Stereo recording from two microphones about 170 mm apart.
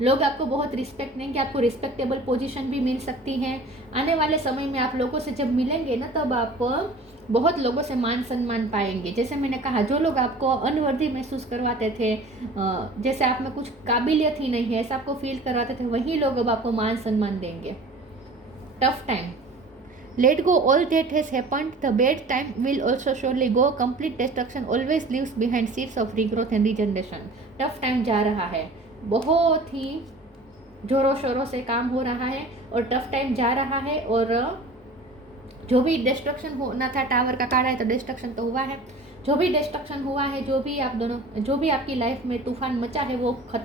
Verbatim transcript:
लोग आपको बहुत रिस्पेक्ट देंगे, आपको रिस्पेक्टेबल पोजीशन भी मिल सकती है। आने वाले समय में आप लोगों से जब मिलेंगे ना तब आप बहुत लोगों से मान सम्मान पाएंगे। जैसे मैंने कहा, जो लोग आपको अनवर्दी महसूस करवाते थे, जैसे आप में कुछ काबिलियत ही नहीं है ऐसा आपको फील करवाते थे, वही लोग अब आपको मान सम्मान देंगे। Tough time, let go all that has happened, the bad time will also surely go, complete destruction always leaves behind seeds of regrowth and regeneration. Tough time जा रहा है, बहुत ही जोरों शोरों से काम हो रहा है और टफ टाइम जा रहा है, और जो भी डिस्ट्रक्शन होना था, टावर का काढ़ा है तो डिस्ट्रक्शन तो हुआ है, जो भी डिस्ट्रक्शन हुआ है, जो भी आप दोनों जो भी आपकी लाइफ में तूफान मचा है वो खत्म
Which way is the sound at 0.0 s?
35° right (ahead or behind).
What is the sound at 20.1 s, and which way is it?
A woman's voice, 50° right (ahead or behind).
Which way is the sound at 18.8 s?
40° right (ahead or behind).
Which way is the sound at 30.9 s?
35° right (ahead or behind).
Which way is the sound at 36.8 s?
55° right (ahead or behind).